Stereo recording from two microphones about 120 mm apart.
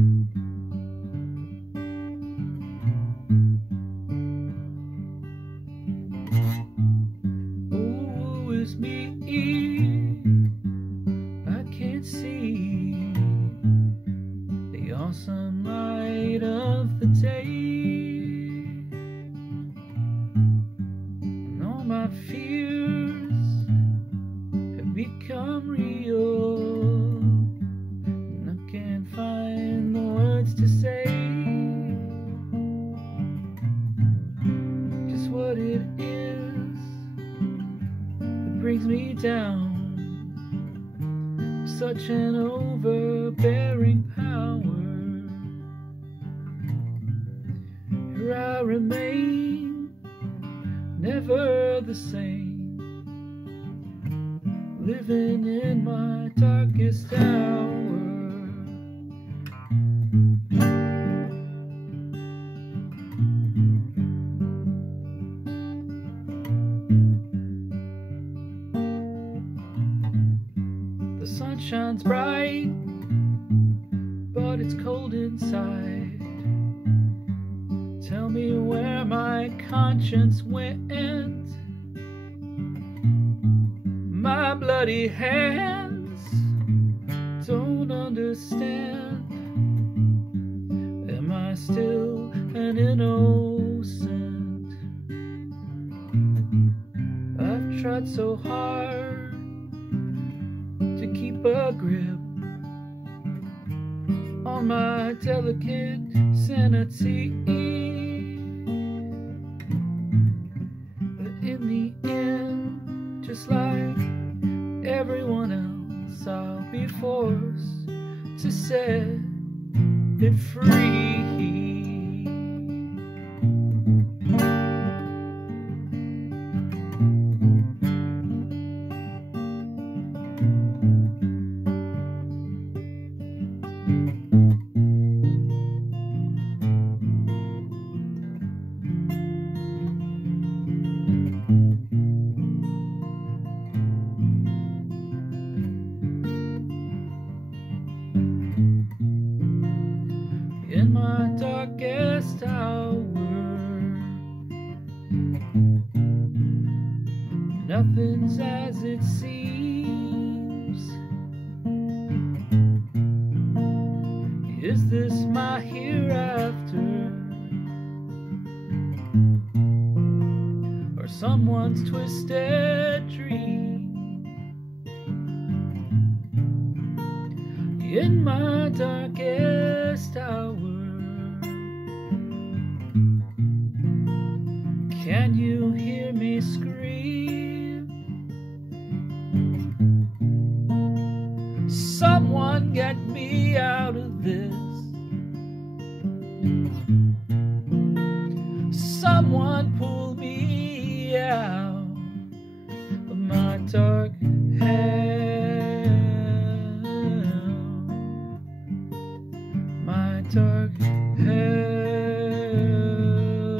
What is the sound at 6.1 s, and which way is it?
Music, 25° left (ahead or behind).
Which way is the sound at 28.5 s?
10° right (ahead or behind).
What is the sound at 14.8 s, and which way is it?
Music, 10° right (ahead or behind).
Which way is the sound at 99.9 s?
30° left (ahead or behind).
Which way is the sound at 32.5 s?
25° left (ahead or behind).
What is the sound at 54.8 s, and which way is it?
Music, 10° right (ahead or behind).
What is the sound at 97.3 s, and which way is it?
Music, 10° right (ahead or behind).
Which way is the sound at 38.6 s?
5° right (ahead or behind).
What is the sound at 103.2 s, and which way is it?
Music, 25° left (ahead or behind).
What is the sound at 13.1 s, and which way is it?
Music, 25° left (ahead or behind).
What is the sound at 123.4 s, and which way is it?
Guitar, 30° left (ahead or behind).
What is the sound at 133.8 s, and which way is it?
Music, 30° left (ahead or behind).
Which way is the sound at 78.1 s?
5° right (ahead or behind).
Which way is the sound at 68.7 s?
35° left (ahead or behind).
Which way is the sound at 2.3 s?
25° left (ahead or behind).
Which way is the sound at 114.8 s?
10° right (ahead or behind).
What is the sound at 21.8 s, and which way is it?
Music, 10° right (ahead or behind).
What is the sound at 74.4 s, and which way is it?
Music, 5° right (ahead or behind).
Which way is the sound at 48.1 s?
5° right (ahead or behind).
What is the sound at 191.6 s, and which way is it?
Music, centre (ahead or behind).